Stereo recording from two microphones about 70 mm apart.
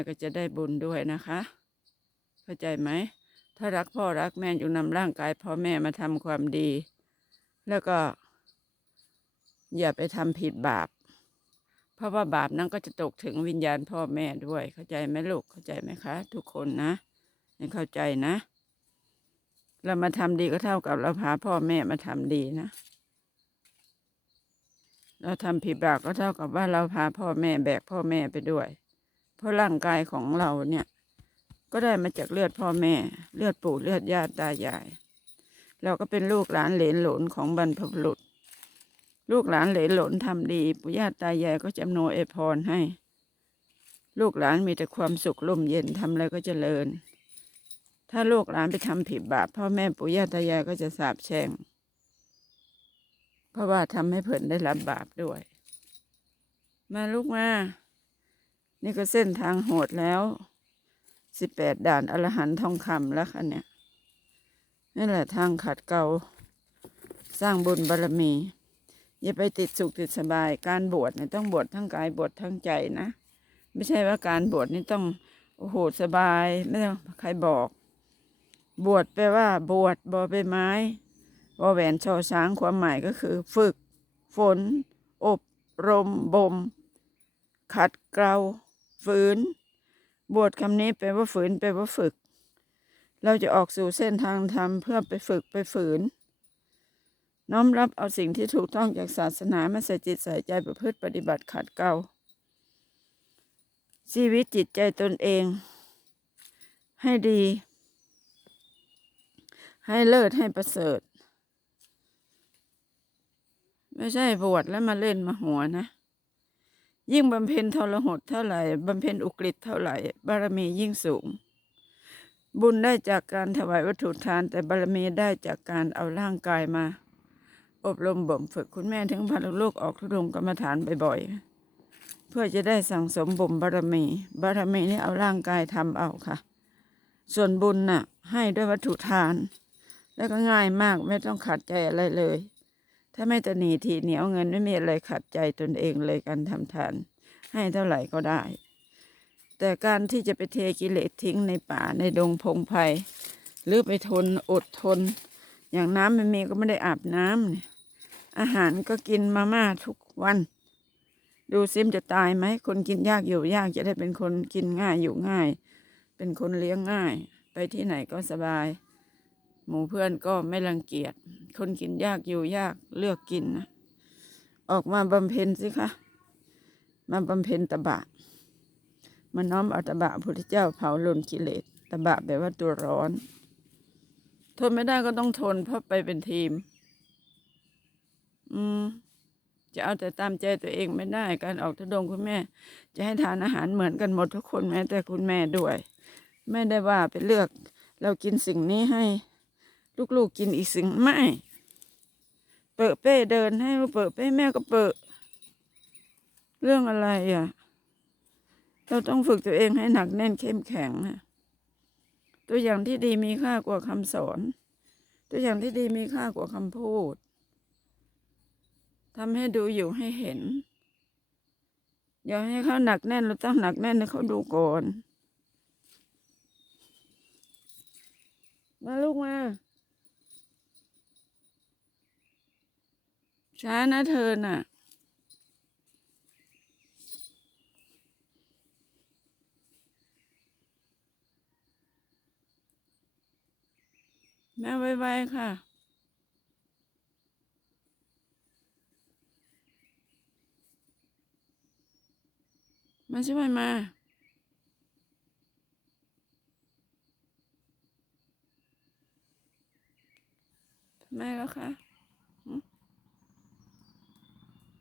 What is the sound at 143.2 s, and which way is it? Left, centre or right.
Speech, right.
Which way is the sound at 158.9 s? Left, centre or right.
Right.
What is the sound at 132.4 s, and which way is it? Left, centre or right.
Speech, right.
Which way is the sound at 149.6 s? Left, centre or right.
Right.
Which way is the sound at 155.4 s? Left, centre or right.
Right.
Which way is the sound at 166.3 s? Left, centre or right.
Right.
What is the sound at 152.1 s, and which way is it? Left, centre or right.
Speech, right.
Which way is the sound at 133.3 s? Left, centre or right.
Right.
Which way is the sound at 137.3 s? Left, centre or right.
Right.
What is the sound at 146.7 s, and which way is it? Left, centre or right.
Speech, right.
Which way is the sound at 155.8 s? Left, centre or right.
Right.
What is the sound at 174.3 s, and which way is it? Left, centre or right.
Speech, right.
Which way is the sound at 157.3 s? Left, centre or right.
Right.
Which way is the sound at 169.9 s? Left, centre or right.
Right.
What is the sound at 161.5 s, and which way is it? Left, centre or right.
Speech, right.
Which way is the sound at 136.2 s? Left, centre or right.
Right.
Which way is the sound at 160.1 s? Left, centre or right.
Right.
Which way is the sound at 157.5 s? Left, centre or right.
Right.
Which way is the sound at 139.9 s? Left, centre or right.
Right.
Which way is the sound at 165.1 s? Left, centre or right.
Right.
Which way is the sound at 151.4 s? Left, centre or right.
Right.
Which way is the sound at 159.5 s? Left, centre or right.
Right.